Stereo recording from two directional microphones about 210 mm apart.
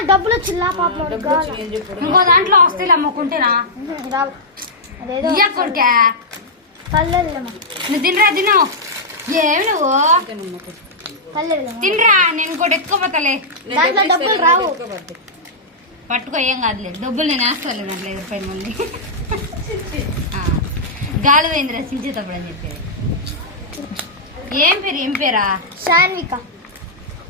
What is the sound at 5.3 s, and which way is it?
A woman's voice, 45° right (ahead or behind).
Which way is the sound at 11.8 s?
40° right (ahead or behind).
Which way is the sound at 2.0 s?
40° right (ahead or behind).